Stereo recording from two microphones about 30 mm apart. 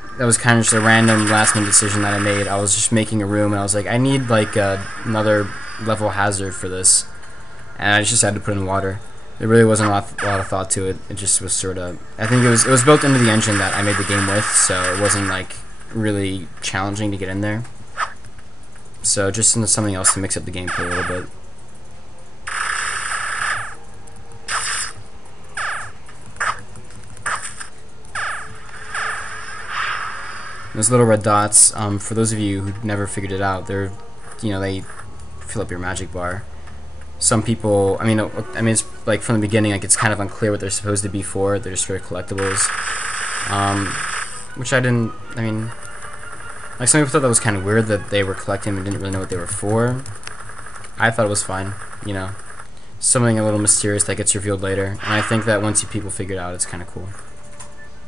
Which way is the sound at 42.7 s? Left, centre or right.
Left.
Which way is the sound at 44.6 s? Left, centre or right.
Centre.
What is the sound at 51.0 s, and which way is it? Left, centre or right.
Speech, centre.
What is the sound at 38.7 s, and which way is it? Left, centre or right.
Speech, centre.